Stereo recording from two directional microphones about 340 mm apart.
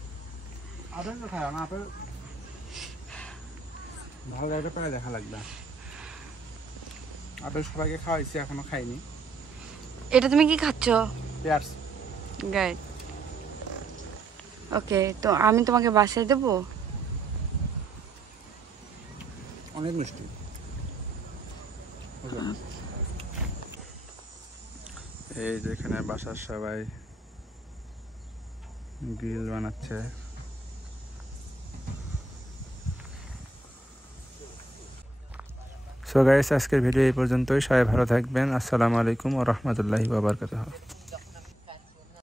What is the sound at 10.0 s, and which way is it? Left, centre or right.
Speech, centre.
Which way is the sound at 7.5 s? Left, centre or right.
Centre.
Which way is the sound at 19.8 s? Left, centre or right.
Centre.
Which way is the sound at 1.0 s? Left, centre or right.
Centre.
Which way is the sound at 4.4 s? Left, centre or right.
Left.